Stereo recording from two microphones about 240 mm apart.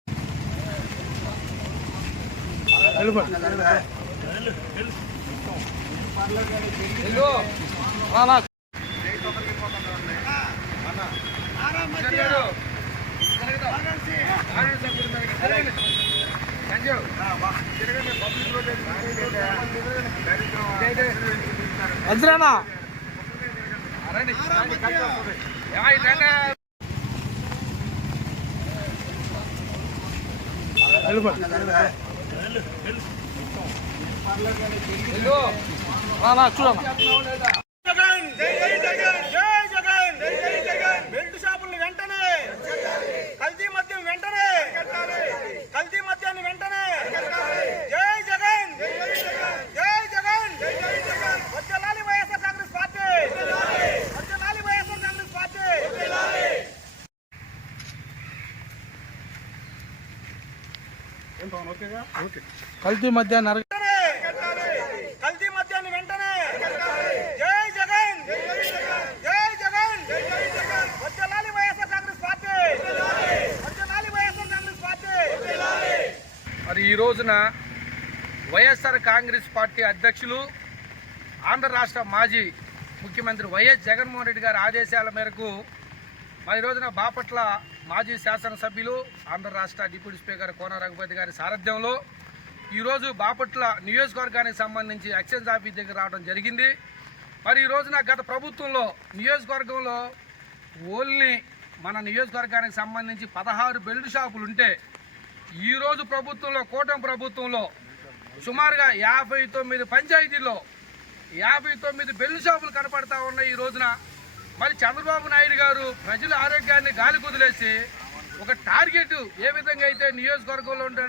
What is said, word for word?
అజ్రానా చూడమ్మా బెల్ట్ షాపులు వెంటనే కల్తీ మద్యం వెంటనే కల్తీ మద్యాన్ని వెంటనే జై జగన్ జై జగన్ వచ్చేలాలి వైఎస్ఆర్ కాంగ్రెస్ పార్టీ వచ్చేలాలి వైఎస్ఆర్ కాంగ్రెస్ పార్టీ కల్తీ మద్యాన్ని కల్తీ మద్యాన్ని వెంటనే జై జగన్ జై జగన్ వచ్చేలాలి వైఎస్ఆర్ కాంగ్రెస్ పార్టీ వచ్చేలాలి వైఎస్ఆర్ కాంగ్రెస్ పార్టీ. మరి ఈ రోజున వైఎస్ఆర్ కాంగ్రెస్ పార్టీ అధ్యక్షులు ఆంధ్ర రాష్ట్ర మాజీ ముఖ్యమంత్రి వైఎస్ జగన్మోహన్ రెడ్డి గారి ఆదేశాల మేరకు మరి ఈ రోజున బాపట్ల మాజీ శాసనసభ్యులు ఆంధ్ర రాష్ట్ర డిప్యూటీ స్పీకర్ కోన రఘుపతి గారి సారథ్యంలో ఈరోజు బాపట్ల నియోజకవర్గానికి సంబంధించి ఎక్సైజ్ ఆఫీస్ దగ్గర రావడం జరిగింది. మరి ఈ రోజున గత ప్రభుత్వంలో నియోజకవర్గంలో ఓన్లీ మన నియోజకవర్గానికి సంబంధించి పదహారు బెల్ట్ షాపులు ఉంటే ఈరోజు ప్రభుత్వంలో కూటమి ప్రభుత్వంలో సుమారుగా యాభై తొమ్మిది పంచాయతీల్లో యాభై తొమ్మిది బెల్ట్ షాపులు కనపడతా ఉన్నాయి. ఈ రోజున మరి చంద్రబాబు నాయుడు గారు ప్రజల ఆరోగ్యాన్ని గాలి కుదిలేసి ఒక టార్గెట్ ఏ విధంగా అయితే నియోజకవర్గంలో ఉండే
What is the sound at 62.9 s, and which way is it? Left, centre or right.
Speech, left.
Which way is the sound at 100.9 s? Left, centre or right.
Centre.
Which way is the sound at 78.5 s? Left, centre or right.
Centre.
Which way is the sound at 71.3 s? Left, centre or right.
Centre.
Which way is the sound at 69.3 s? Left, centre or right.
Centre.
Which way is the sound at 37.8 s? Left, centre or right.
Centre.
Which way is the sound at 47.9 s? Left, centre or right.
Centre.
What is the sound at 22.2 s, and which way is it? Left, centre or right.
Speech, left.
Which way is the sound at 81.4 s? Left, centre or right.
Centre.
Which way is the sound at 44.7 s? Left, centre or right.
Centre.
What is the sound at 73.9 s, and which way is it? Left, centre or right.
Vehicle, centre.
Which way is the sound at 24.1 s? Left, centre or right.
Centre.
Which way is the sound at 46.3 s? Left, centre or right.
Centre.